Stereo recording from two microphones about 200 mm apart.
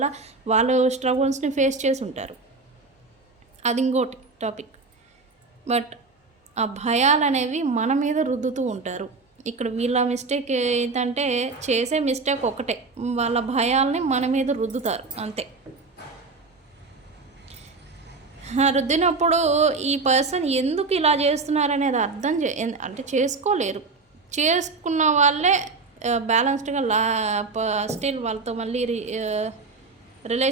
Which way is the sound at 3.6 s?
35° right (ahead or behind).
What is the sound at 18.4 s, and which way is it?
Speech, 35° right (ahead or behind).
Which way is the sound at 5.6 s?
35° right (ahead or behind).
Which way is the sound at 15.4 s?
30° right (ahead or behind).